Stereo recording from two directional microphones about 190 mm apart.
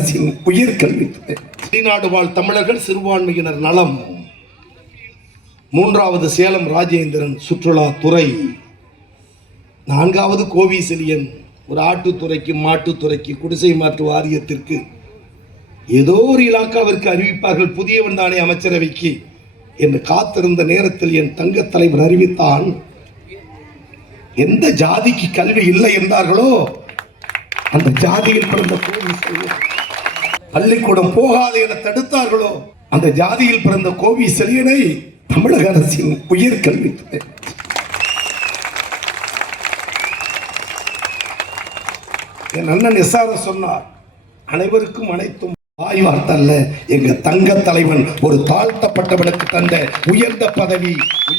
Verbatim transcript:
உயர்கல்வி வெளிநாடு வாழ் தமிழர்கள் சிறுபான்மையினர் நலம். மூன்றாவது சேலம் ராஜேந்திரன் சுற்றுலாத்துறை. நான்காவது கோவி செலியன் ஒரு ஆட்டுத்துறைக்கு மாட்டுத்துறைக்கு குடிசை மாற்று வாரியத்திற்கு ஏதோ ஒரு இலாக்காவிற்கு அறிவிப்பார்கள், புதியவன் தானே அமைச்சரவைக்கு என்று காத்திருந்த நேரத்தில் என் தங்க தலைவர் அறிவித்தான். எந்த ஜாதிக்கு கல்வி இல்லை என்றார்களோ அந்த ஜாதியில் பிறந்த கோவி செலியன், பள்ளிக்கூடம் போகாது என தடுத்தார்களோ அந்த ஜாதியில் பிறந்த கோவி செலியனை தமிழக அரசின் உயர்கல்வித்துறை என் அண்ணன் எஸ்ஆர் சொன்னார், அனைவருக்கும் அனைத்தும் வாய் வார்த்தல்ல, எங்க தங்க தலைவன் ஒரு தாழ்த்தப்பட்டவனுக்கு தந்த உயர்ந்த பதவி.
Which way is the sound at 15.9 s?
30° right (ahead or behind).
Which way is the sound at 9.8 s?
30° right (ahead or behind).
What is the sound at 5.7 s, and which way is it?
A man's voice, 30° right (ahead or behind).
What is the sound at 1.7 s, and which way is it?
A man's voice, 30° right (ahead or behind).